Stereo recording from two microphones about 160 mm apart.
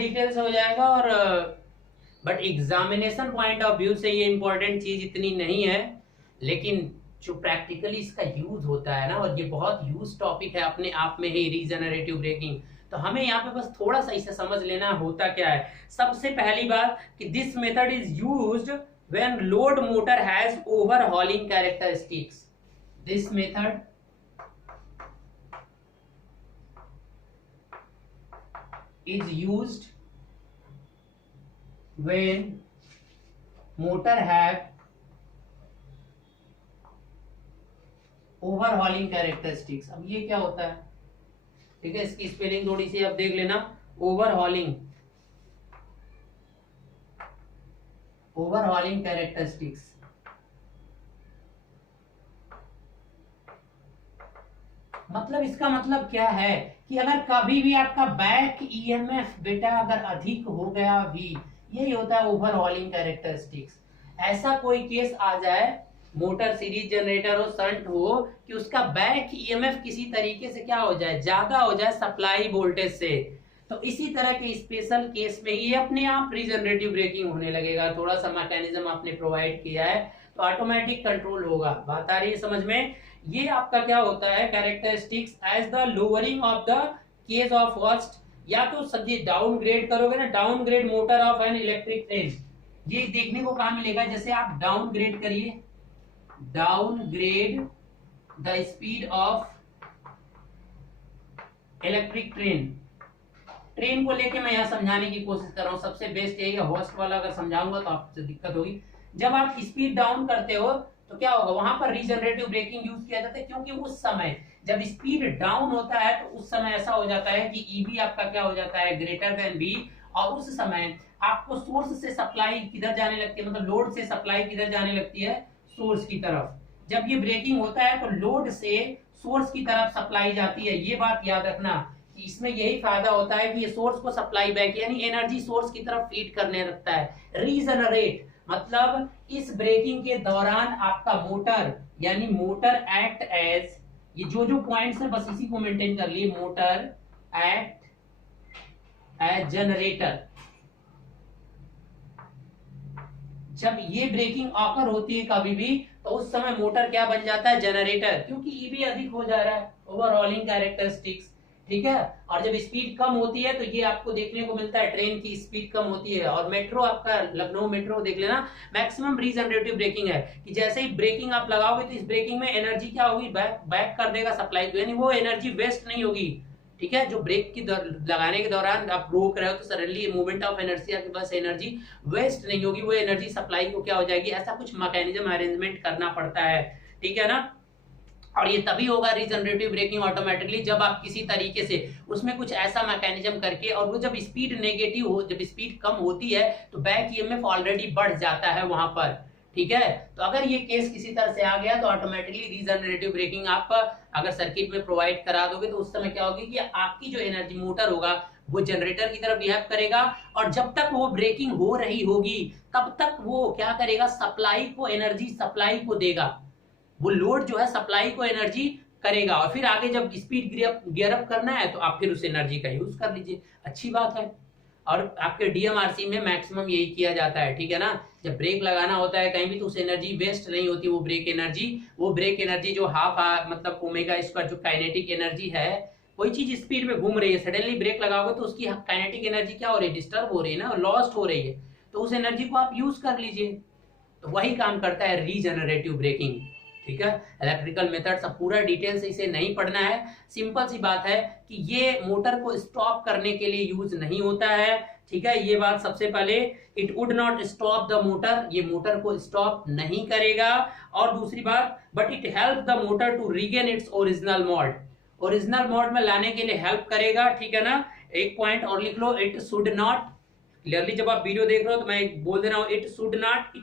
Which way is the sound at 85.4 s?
25° right (ahead or behind).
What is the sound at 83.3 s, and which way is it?
A man's voice, 20° right (ahead or behind).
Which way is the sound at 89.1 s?
25° right (ahead or behind).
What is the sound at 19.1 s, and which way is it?
Speech, 5° right (ahead or behind).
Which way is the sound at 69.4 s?
Centre (ahead or behind).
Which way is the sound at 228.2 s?
5° right (ahead or behind).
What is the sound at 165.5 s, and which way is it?
Speech, 20° right (ahead or behind).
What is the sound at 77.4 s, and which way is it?
A man's voice, 20° right (ahead or behind).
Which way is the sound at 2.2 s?
10° right (ahead or behind).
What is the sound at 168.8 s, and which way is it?
Speech, 5° left (ahead or behind).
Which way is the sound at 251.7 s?
Centre (ahead or behind).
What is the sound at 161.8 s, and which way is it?
Speech, 20° right (ahead or behind).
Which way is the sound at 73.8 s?
20° right (ahead or behind).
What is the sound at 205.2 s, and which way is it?
A woman's voice, centre (ahead or behind).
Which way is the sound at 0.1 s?
5° right (ahead or behind).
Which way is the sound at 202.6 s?
5° left (ahead or behind).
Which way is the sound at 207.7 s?
5° left (ahead or behind).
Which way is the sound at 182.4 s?
Centre (ahead or behind).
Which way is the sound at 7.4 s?
15° right (ahead or behind).